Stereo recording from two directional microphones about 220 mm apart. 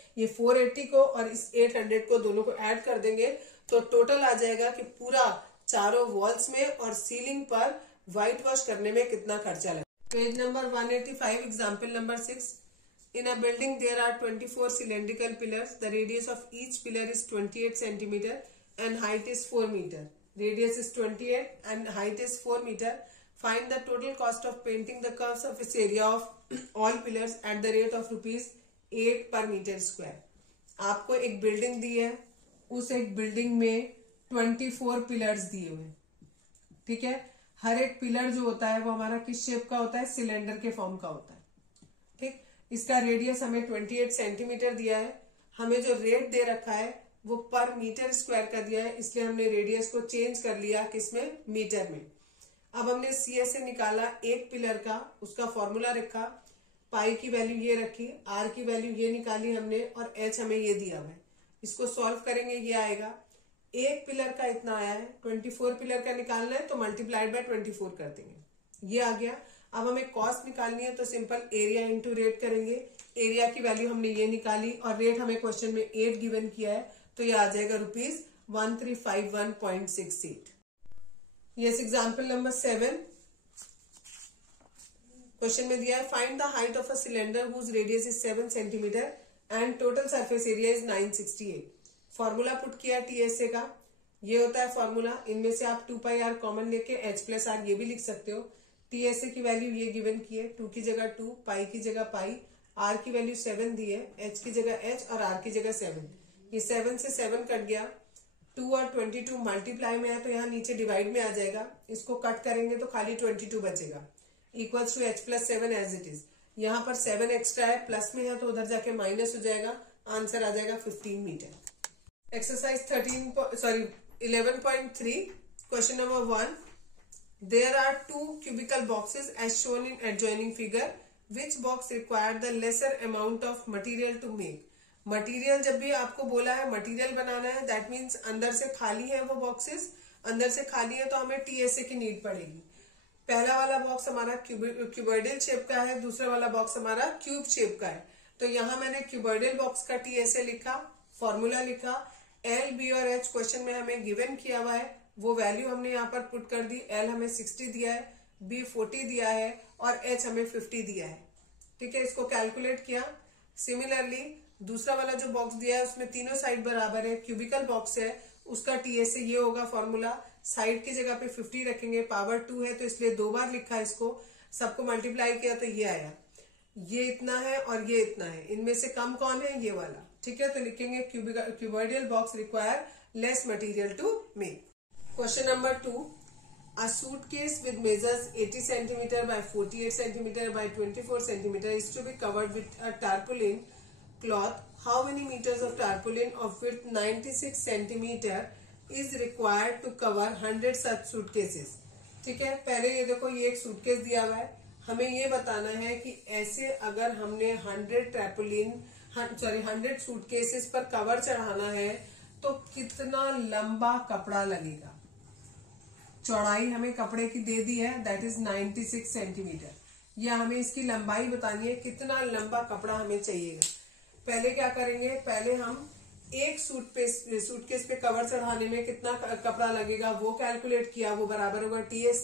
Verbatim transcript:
ये चार सौ अस्सी को और इस आठ सौ को दोनों को ऐड कर देंगे तो टोटल आ जाएगा कि पूरा चारों वॉल्स में और सीलिंग पर व्हाइट वॉश करने में कितना खर्चा लगे। पेज नंबर एक सौ पचासी, example number six. In a building there are twenty-four cylindrical pillars. The radius of each pillar is twenty-eight centimeter and height is four meter. Radius is twenty-eight and height is four meter. Find the total cost of painting the curved surface area of all pillars at the rate of rupees eight per meter square. आपको एक building दी है, उस एक building में चौबीस pillars दिए हुए हैं, ठीक है। हर एक पिलर जो होता है वो हमारा किस शेप का होता है, सिलेंडर के फॉर्म का होता है, ठीक। इसका रेडियस हमें अट्ठाईस सेंटीमीटर दिया है। हमें जो रेट दे रखा है वो पर मीटर स्क्वायर का दिया है, इसलिए हमने रेडियस को चेंज कर लिया किसमें, मीटर में। अब हमने सी एस से निकाला एक पिलर का, उसका फॉर्मूला रखा, पाई की वैल्यू ये रखी, आर की वैल्यू ये निकाली हमने और एच हमें ये दिया हुआ है। इसको सॉल्व करेंगे, ये आएगा एक पिलर का इतना आया है, चौबीस पिलर का निकालना है तो मल्टीप्लाइड बाय चौबीस कर देंगे, ये आ गया। अब हमें कॉस्ट निकालनी है तो सिंपल एरिया इंटू रेट करेंगे। एरिया की वैल्यू हमने ये निकाली और रेट हमें क्वेश्चन में एट गिवन किया है तो ये आ जाएगा rupees one three five one point six eight. Yes, example number seven. Question में दिया है find the height of a cylinder whose radius is seven centimetre and total surface area is nine sixty eight. Formula put किया TSA का, ये होता है formula. इनमें से आप टू पाई आर कॉमन लेके एच प्लस आर ये भी लिख सकते हो। टीएसए की वैल्यू ये गिवन की है, टू की जगह टू, पाई की जगह पाई, आर की वैल्यू सेवन दी है, एच की जगह एच और आर की जगह सेवन। ये सेवन से सेवन कट गया, टू और ट्वेंटी टू मल्टीप्लाई में है तो यहाँ नीचे डिवाइड में आ जाएगा। इसको कट करेंगे तो खाली ट्वेंटी टू बचेगा, equals to H plus seven as it is. यहाँ पर सेवन एक्स्ट्रा है, प्लस में है तो उधर जाके माइनस हो जाएगा, आंसर आ जाएगा fifteen metre. Exercise thirteen sorry eleven point three, question number one. There are two cubical boxes as shown in adjoining figure. Which box required the lesser amount of material to make? Material जब भी आपको बोला है material बनाना है, that means अंदर से खाली है वो boxes, अंदर से खाली है तो हमें T S A की नीड पड़ेगी। पहला वाला बॉक्स हमारा क्यूबॉइडल शेप का है, दूसरा वाला बॉक्स हमारा क्यूब शेप का है। तो यहाँ मैंने क्यूबॉइडल बॉक्स का T S A लिखा, फॉर्मूला लिखा, L, B और H क्वेश्चन में हमें गिवन किया हुआ है, वो वैल्यू हमने यहाँ पर पुट कर दी। L हमें सिक्सटी दिया है, B फोर्टी दिया है और H हमें फिफ्टी दिया है, ठीक है। इसको कैलकुलेट किया। सिमिलरली दूसरा वाला जो बॉक्स दिया है उसमें तीनों साइड बराबर है, क्यूबिकल बॉक्स है, उसका टीएसए ये होगा फॉर्मूला। साइड की जगह पे फिफ्टी रखेंगे, पावर टू है तो इसलिए दो बार लिखा है इसको, सबको मल्टीप्लाई किया तो ये आया। ये इतना है और ये इतना है, इनमें से कम कौन है, ये वाला, ठीक है। तो लिखेंगे cuboidal box require less material to make. Question number two. A suitcase with measures eighty centimeter by forty-eight centimeter by twenty-four centimeter is to be covered with a tarpaulin cloth. How many meters of tarpaulin of width ninety-six centimeter is required to cover one hundred such suitcases? ठीक है, पहले ये देखो ये एक suitcase दिया हुआ है, हमें ये बताना है कि ऐसे अगर हमने hundred tarpaulin sorry hundred suitcases पर कवर चढ़ाना है तो कितना लंबा कपड़ा लगेगा। चौड़ाई हमें कपड़े की दे दी है, दैट इज छियानवे सेंटीमीटर, या हमें इसकी लंबाई बतानी है कितना लंबा कपड़ा हमें चाहिएगा। पहले क्या करेंगे, पहले हम एक सूट पे सूटकेस पे कवर चढ़ाने में कितना कपड़ा लगेगा वो कैलकुलेट किया, वो बराबर होगा टीएस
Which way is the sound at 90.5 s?
35° right (ahead or behind).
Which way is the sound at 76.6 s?
35° right (ahead or behind).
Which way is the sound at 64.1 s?
35° right (ahead or behind).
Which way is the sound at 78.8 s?
30° right (ahead or behind).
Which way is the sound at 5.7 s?
35° right (ahead or behind).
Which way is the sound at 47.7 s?
40° right (ahead or behind).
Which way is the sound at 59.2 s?
30° right (ahead or behind).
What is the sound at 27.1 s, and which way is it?
Speech, 35° right (ahead or behind).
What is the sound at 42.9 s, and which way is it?
Speech, 15° right (ahead or behind).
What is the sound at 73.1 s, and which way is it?
A woman's voice, 35° right (ahead or behind).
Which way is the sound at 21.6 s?
35° right (ahead or behind).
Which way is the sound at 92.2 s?
35° right (ahead or behind).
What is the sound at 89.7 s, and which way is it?
Speech, 15° right (ahead or behind).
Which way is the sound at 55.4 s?
35° right (ahead or behind).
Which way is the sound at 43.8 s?
30° right (ahead or behind).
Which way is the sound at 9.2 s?
35° right (ahead or behind).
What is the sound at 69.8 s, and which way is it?
A woman's voice, 35° right (ahead or behind).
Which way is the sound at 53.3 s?
35° right (ahead or behind).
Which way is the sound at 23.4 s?
35° right (ahead or behind).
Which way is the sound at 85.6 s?
35° right (ahead or behind).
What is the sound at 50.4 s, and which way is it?
Speech, 35° right (ahead or behind).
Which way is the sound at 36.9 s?
15° right (ahead or behind).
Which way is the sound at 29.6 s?
35° right (ahead or behind).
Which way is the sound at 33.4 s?
20° right (ahead or behind).